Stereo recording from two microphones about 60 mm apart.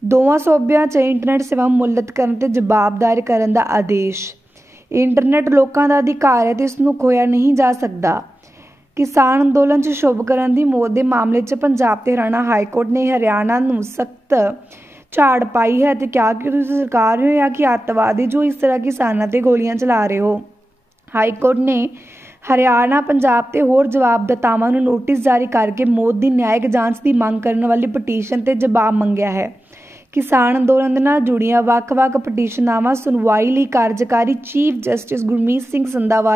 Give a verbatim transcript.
ਦੋਵਾਂ ਸੂਬਿਆਂ 'ਚ ਇੰਟਰਨੈਟ ਸੇਵਾ ਮੁਲਤਵੀ ਕਰਨ ਤੇ ਜਵਾਬਦਾਰ ਕਰਨ ਦਾ ਆਦੇਸ਼। ਇੰਟਰਨੈਟ ਲੋਕਾਂ ਦਾ ਅਧਿਕਾਰ ਹੈ ਤੇ ਇਸ ਨੂੰ ਖੋਇਆ ਨਹੀਂ ਜਾ ਸਕਦਾ। ਕਿਸਾਨ ਅੰਦੋਲਨ 'ਚ ਸ਼ੁਭਕਰਨ ਦੀ ਮੌਤ ਦੇ ਮਾਮਲੇ 'ਚ ਪੰਜਾਬ ਤੇ ਹਰਿਆਣਾ ਹਾਈਕੋਰਟ ਨੇ ਹਰਿਆਣਾ ਨੂੰ ਸਖਤ ਝਾੜ ਪਾਈ ਹੈ ਤੇ ਕਿਹਾ ਕਿ ਤੁਸੀਂ ਸਰਕਾਰ ਹੋ ਜਾਂ ਕਿ ਅੱਤਵਾਦੀ ਜੋ ਇਸ ਤਰ੍ਹਾਂ ਕਿਸਾਨਾਂ ਤੇ ਗੋਲੀਆਂ ਚਲਾ ਰਹੇ ਹੋ। ਹਾਈਕੋਰਟ ਨੇ ਹਰਿਆਣਾ ਪੰਜਾਬ ਤੇ ਹੋਰ ਜਵਾਬਦਾਤਾਵਾਂ ਨੂੰ ਨੋਟਿਸ ਜਾਰੀ ਕਰਕੇ ਮੌਤ ਦੀ ਨਿਆਇਕ ਜਾਂਚ ਦੀ ਮੰਗ ਕਰਨ ਵਾਲੀ ਪਟੀਸ਼ਨ ਤੇ ਜਵਾਬ ਮੰਗਿਆ ਹੈ। ਕਿਸਾਨ ਅੰਦੋਲਨ ਦੇ ਨਾਲ ਜੁੜੀਆਂ ਵੱਖ-ਵੱਖ ਪਟੀਸ਼ਨਾਵਾਂ ਸੁਣਵਾਈ ਲਈ ਕਾਰਜਕਾਰੀ ਚੀਫ ਜਸਟਿਸ ਗੁਰਮੀਤ ਸਿੰਘ ਸੰਧਾਵਾਲ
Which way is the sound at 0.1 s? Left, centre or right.
Right.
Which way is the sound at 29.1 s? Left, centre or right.
Right.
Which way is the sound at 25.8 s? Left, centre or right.
Right.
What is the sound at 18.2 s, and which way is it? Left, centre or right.
A woman's voice, right.